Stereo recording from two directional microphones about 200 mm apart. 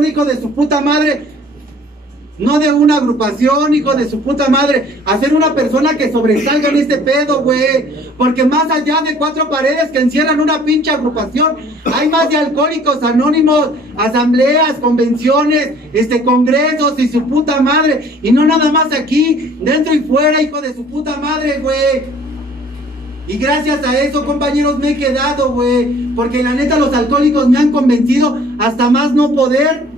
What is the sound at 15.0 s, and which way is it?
A man's voice, 50° right (ahead or behind).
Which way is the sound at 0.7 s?
50° right (ahead or behind).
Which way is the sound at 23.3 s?
50° right (ahead or behind).